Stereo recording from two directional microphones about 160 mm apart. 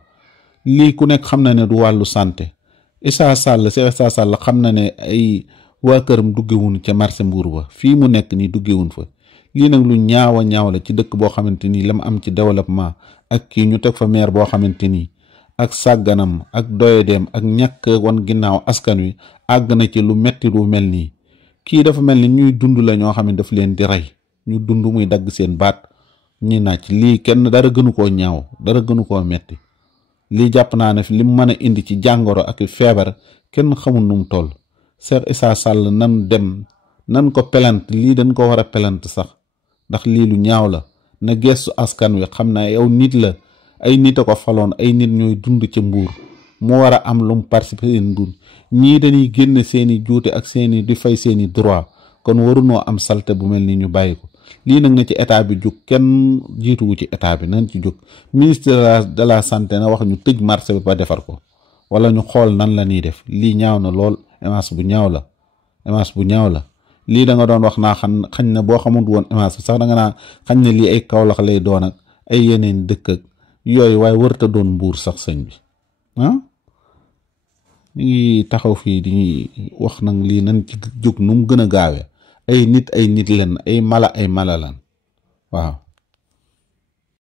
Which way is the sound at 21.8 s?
30° left (ahead or behind).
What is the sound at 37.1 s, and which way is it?
Speech, 30° left (ahead or behind).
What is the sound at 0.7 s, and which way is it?
Speech, 35° left (ahead or behind).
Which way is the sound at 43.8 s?
35° left (ahead or behind).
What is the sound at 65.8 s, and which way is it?
Speech, 35° left (ahead or behind).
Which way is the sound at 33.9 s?
20° left (ahead or behind).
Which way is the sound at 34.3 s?
35° left (ahead or behind).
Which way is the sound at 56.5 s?
30° left (ahead or behind).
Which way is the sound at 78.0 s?
40° left (ahead or behind).